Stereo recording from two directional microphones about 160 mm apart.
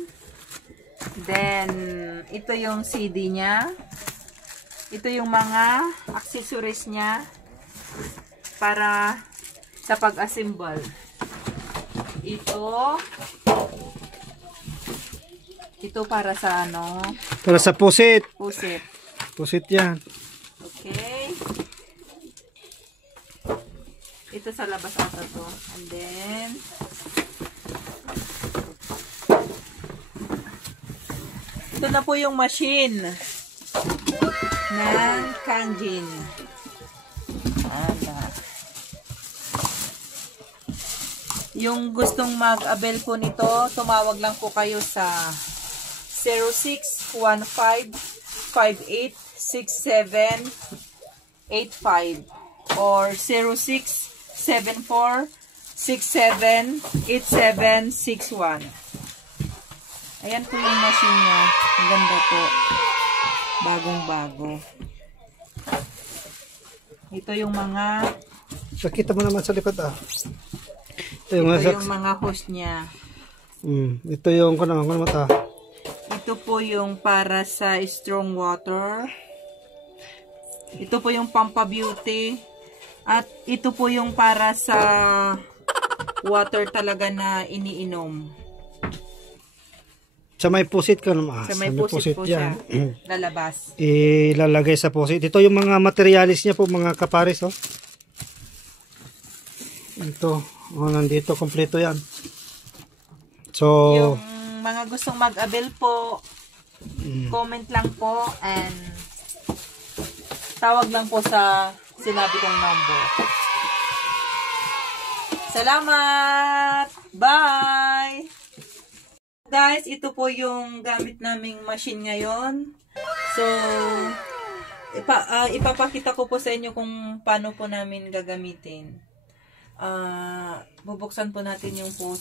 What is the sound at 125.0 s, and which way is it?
Speech, 55° left (ahead or behind).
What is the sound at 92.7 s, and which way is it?
Speech, 10° right (ahead or behind).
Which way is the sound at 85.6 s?
Centre (ahead or behind).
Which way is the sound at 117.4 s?
15° right (ahead or behind).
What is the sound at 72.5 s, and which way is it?
Speech, 35° right (ahead or behind).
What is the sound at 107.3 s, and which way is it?
Speech, 10° right (ahead or behind).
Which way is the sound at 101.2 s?
10° left (ahead or behind).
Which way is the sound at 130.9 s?
55° left (ahead or behind).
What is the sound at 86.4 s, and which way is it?
Speech, 50° right (ahead or behind).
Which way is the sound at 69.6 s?
20° left (ahead or behind).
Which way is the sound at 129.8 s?
40° left (ahead or behind).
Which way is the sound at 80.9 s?
45° right (ahead or behind).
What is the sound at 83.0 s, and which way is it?
Speech, 50° right (ahead or behind).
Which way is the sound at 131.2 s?
40° left (ahead or behind).